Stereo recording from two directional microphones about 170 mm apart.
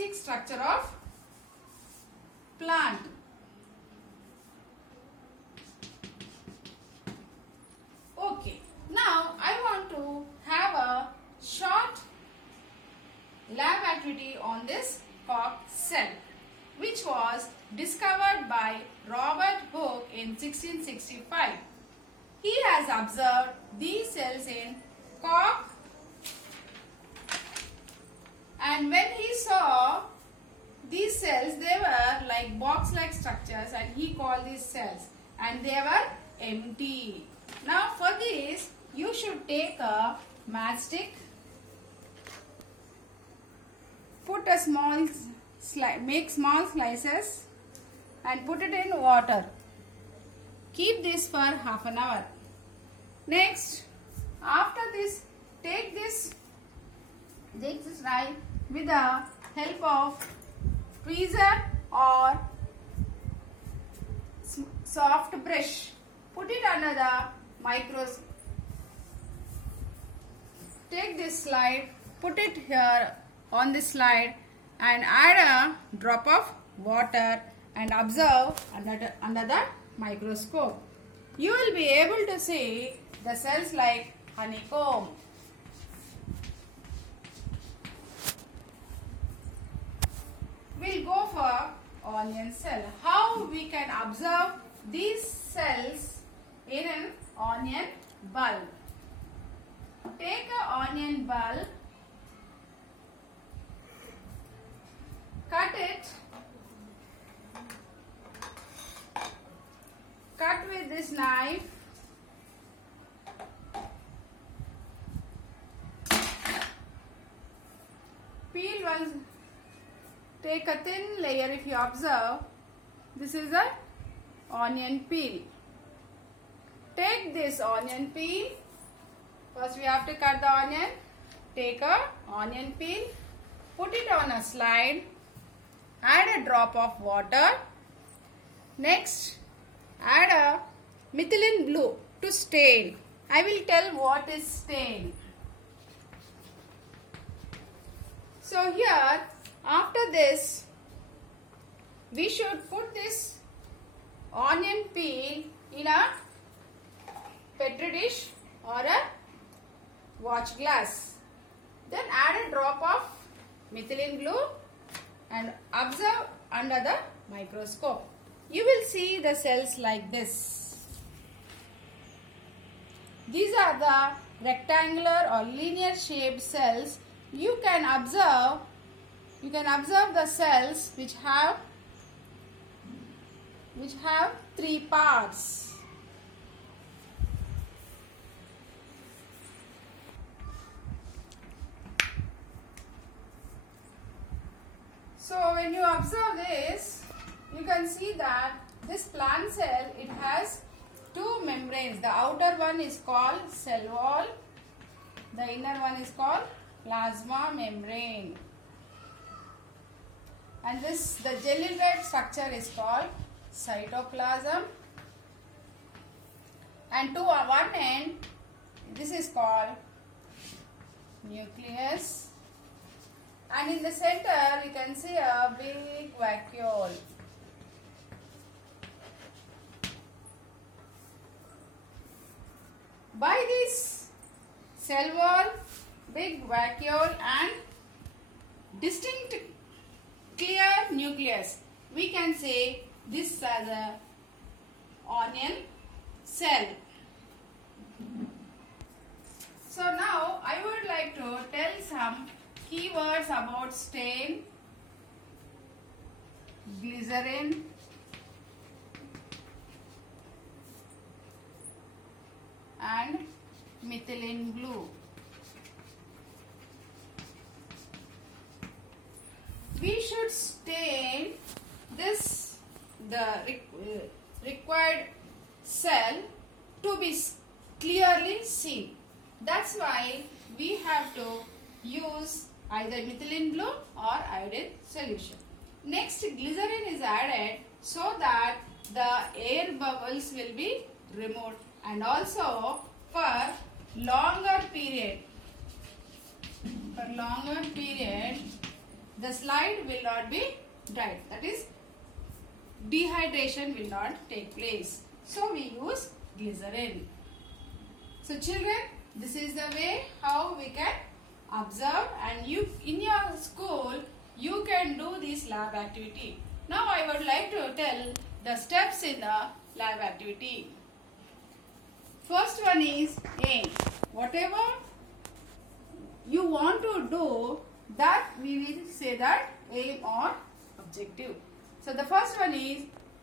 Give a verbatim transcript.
basic structure of plant. Okay, now I want to have a short lab activity on this cork cell, which was discovered by Robert Hooke in sixteen sixty-five. He has observed these cells in cork, and when he saw these cells, they were like box-like structures, and he called these cells, and they were empty. Now for this, you should take a matchstick, put a small slice, make small slices and put it in water. Keep this for half an hour. Next, after this, take this, take this knife with the help of tweezer or soft brush. Put it under the microscope. Take this slide, put it here on this slide and add a drop of water and observe under the, under the microscope. You will be able to see the cells like honeycomb. We'll go for onion cell. How we can observe these cells in an onion bulb. Take an onion bulb, cut it, cut with this knife, peel one, take a thin layer. If you observe, this is a onion peel. Take this onion peel. First we have to cut the onion. Take a onion peel, put it on a slide, add a drop of water. Next, add a methylene blue to stain. I will tell what is stain. So here, after this, we should put this onion peel in a petri dish or a watch glass. Then add a drop of methylene glue and observe under the microscope. You will see the cells like this. These are the rectangular or linear shaped cells. You can observe, you can observe the cells which have, which have three parts. So when you observe this, you can see that this plant cell, it has two membranes. The outer one is called cell wall. The inner one is called plasma membrane. And this, the jelly-like structure is called cytoplasm. And to one end, this is called nucleus. And in the center, you can see a big vacuole. By this cell wall, big vacuole and distinct clear nucleus, we can say this as a onion cell. So now I would like to tell some keywords about stain, glycerin, and methylene blue. We should stain this, the required cell, to be clearly seen. That's why we have to use either methylene blue or iodine solution. Next, glycerin is added so that the air bubbles will be removed, and also for longer period, for longer period, the slide will not be dried. That is, dehydration will not take place. So we use glycerin. So children, this is the way how we can observe, and you in your school you can do this lab activity. Now I would like to tell the steps in the lab activity. First one is aim. Whatever you want to do, that we will say that aim or objective. So the first one is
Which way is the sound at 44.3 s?
25° right (ahead or behind).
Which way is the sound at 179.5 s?
25° right (ahead or behind).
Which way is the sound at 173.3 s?
30° right (ahead or behind).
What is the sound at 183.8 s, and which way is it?
A woman's voice, 30° right (ahead or behind).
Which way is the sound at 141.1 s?
50° right (ahead or behind).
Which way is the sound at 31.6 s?
15° right (ahead or behind).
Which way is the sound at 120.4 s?
20° right (ahead or behind).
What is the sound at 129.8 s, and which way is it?
A woman's voice, 30° right (ahead or behind).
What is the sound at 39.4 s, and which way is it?
A woman's voice, centre (ahead or behind).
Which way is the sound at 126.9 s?
15° right (ahead or behind).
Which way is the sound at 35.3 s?
15° right (ahead or behind).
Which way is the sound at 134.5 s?
40° right (ahead or behind).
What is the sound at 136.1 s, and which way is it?
A woman's voice, 50° right (ahead or behind).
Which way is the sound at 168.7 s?
50° right (ahead or behind).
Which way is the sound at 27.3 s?
5° right (ahead or behind).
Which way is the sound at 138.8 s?
70° right (ahead or behind).